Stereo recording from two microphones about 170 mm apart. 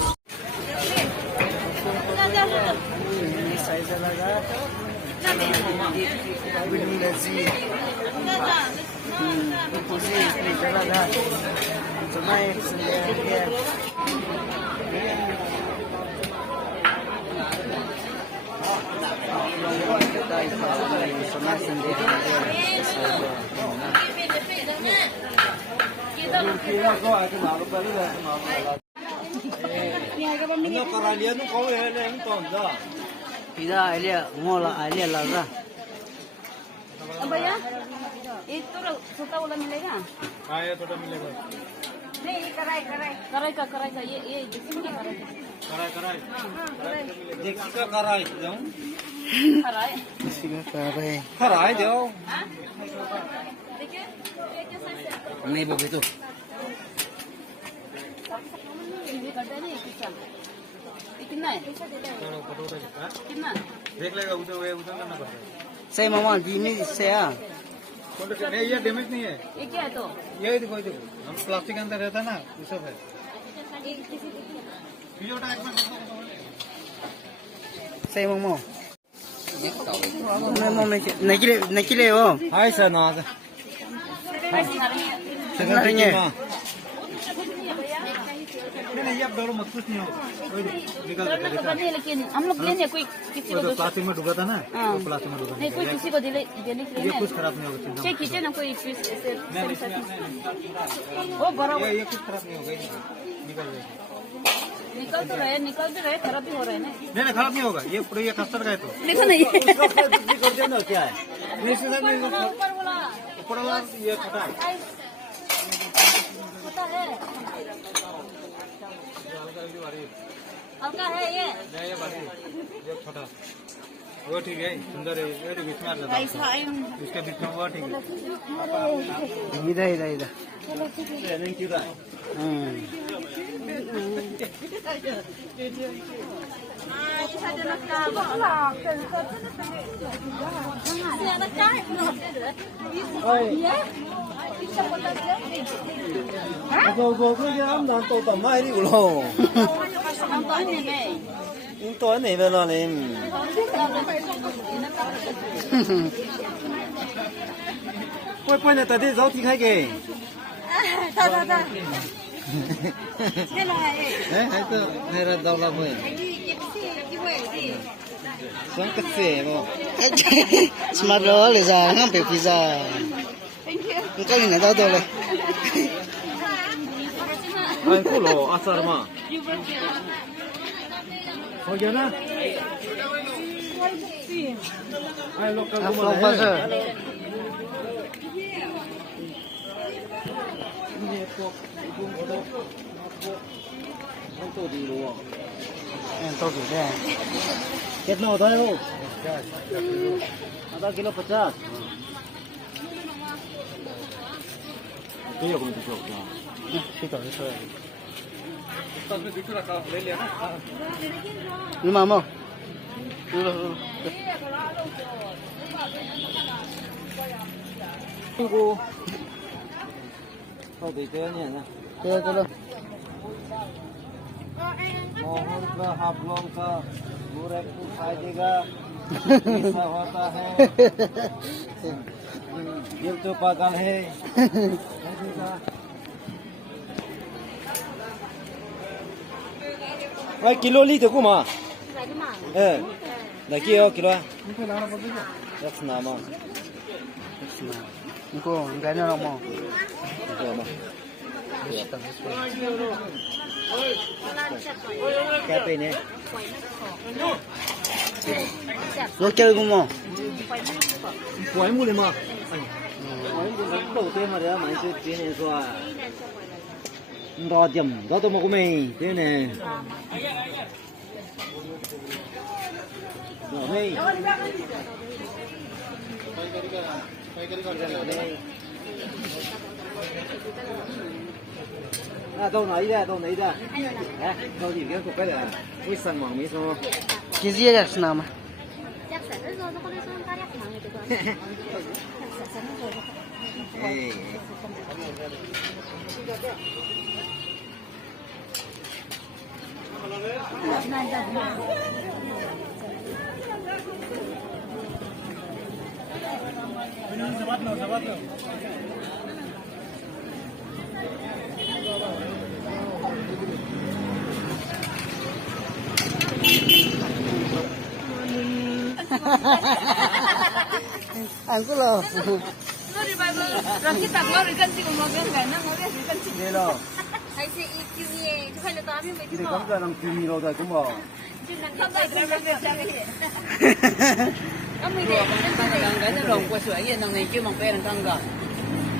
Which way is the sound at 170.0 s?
45° right (ahead or behind).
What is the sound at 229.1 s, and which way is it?
Speech, 20° right (ahead or behind).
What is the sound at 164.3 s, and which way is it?
Speech, 90° right.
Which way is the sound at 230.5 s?
20° right (ahead or behind).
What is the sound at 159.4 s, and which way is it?
Speech, 75° right (ahead or behind).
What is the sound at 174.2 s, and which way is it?
Speech, 50° right (ahead or behind).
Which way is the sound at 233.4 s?
35° right (ahead or behind).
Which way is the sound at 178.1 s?
30° right (ahead or behind).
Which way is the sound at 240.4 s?
40° right (ahead or behind).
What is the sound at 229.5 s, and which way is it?
A man's voice, 40° right (ahead or behind).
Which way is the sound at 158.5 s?
70° right (ahead or behind).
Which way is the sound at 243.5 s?
50° right (ahead or behind).